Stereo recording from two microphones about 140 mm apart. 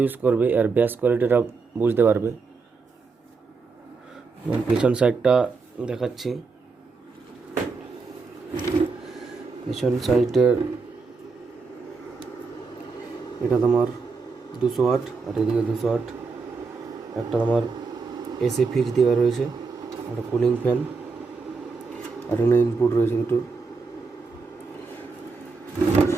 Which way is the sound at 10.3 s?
10° right (ahead or behind).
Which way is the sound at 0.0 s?
10° right (ahead or behind).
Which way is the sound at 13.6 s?
10° right (ahead or behind).